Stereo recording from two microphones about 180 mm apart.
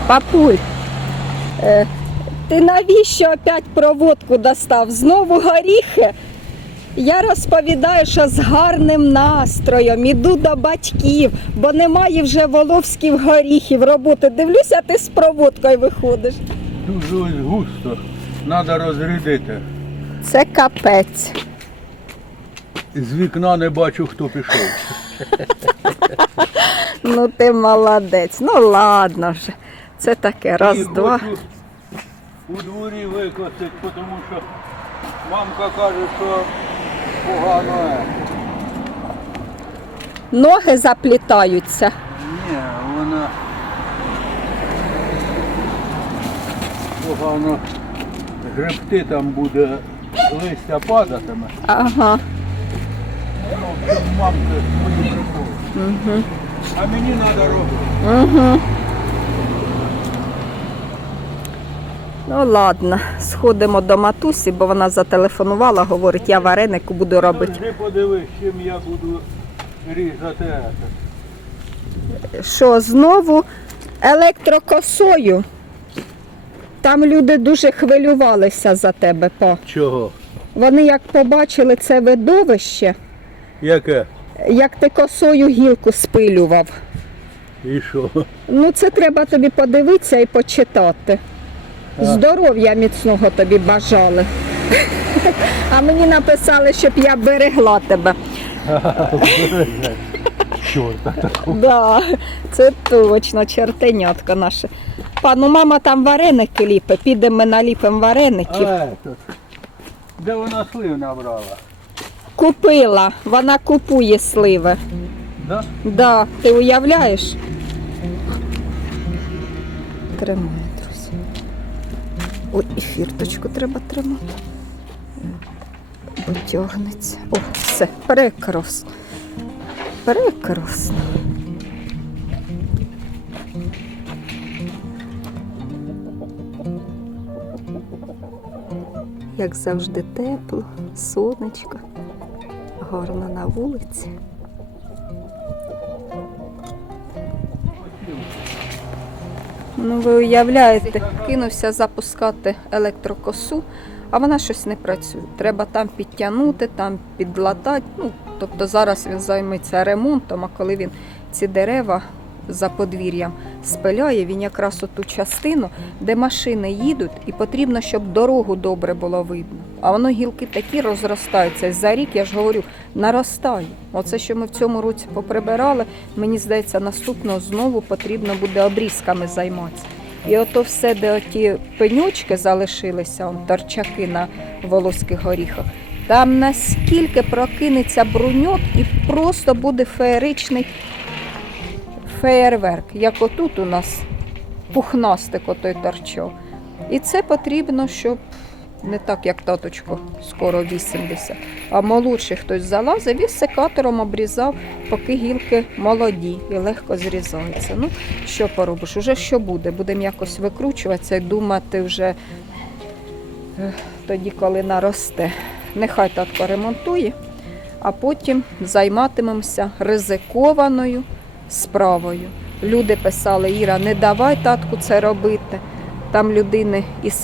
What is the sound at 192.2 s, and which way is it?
A woman's voice, 10° right (ahead or behind).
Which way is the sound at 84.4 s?
75° right (ahead or behind).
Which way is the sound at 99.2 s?
35° left (ahead or behind).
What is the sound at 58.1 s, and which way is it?
Speech, 5° left (ahead or behind).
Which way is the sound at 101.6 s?
35° left (ahead or behind).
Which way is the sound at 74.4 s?
45° right (ahead or behind).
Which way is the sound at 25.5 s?
30° left (ahead or behind).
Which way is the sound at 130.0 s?
20° left (ahead or behind).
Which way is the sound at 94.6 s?
65° right (ahead or behind).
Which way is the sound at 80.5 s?
70° right (ahead or behind).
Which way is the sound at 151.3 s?
5° right (ahead or behind).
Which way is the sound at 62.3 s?
10° left (ahead or behind).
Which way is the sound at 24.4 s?
20° left (ahead or behind).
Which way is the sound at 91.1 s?
70° right (ahead or behind).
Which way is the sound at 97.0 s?
55° right (ahead or behind).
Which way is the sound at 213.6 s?
Centre (ahead or behind).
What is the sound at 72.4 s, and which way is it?
Speech, 15° left (ahead or behind).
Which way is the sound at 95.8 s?
75° right (ahead or behind).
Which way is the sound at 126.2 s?
20° left (ahead or behind).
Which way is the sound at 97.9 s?
5° right (ahead or behind).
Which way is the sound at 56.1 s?
10° left (ahead or behind).